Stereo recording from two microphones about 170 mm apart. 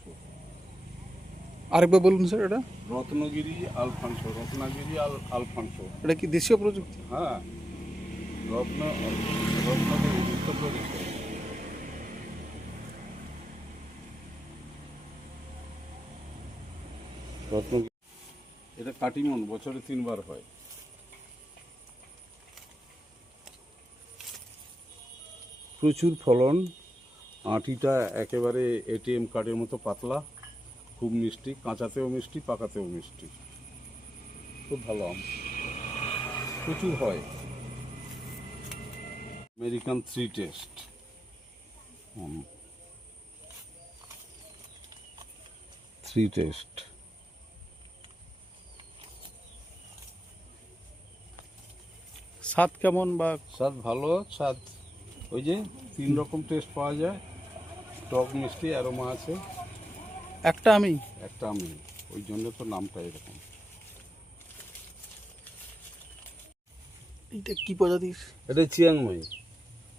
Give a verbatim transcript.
আরেকবার বলুন স্যার, এটা রত্নগিরি আলফানসো, রত্নগিরি আলফানসো। এটা কি দেশীয় প্রযুক্তি? হ্যাঁ, রত্ন রত্নগিরি উত্তরপ্রদেশ। রত্নগিরি এটা কাটিমন বছরে তিনবার হয়। প্রচুর ফলন, আঁটিটা একেবারে এটিএম কার্ডের মতো পাতলা, খুব মিষ্টি, কাঁচাতেও মিষ্টি, পাকাতেও মিষ্টি, খুব ভালো আম, প্রচুর হয়। American three test, three test স্বাদ কেমন? বা স্বাদ ভালো, স্বাদ ওই যে তিন রকম টেস্ট পাওয়া যায়, টক, মিষ্টি, অ্যারোমা আছে। একটা আমি একটা আমি ওই জন্য তো নামটা এরকম। এটা কি প্রজাতির? এটা চিয়াংমাই।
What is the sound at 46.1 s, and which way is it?
Speech, 35° right (ahead or behind).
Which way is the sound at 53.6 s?
5° right (ahead or behind).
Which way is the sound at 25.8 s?
35° right (ahead or behind).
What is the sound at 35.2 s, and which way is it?
Vehicle, 65° left (ahead or behind).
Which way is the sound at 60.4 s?
Centre (ahead or behind).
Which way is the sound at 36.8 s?
5° right (ahead or behind).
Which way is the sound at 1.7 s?
5° right (ahead or behind).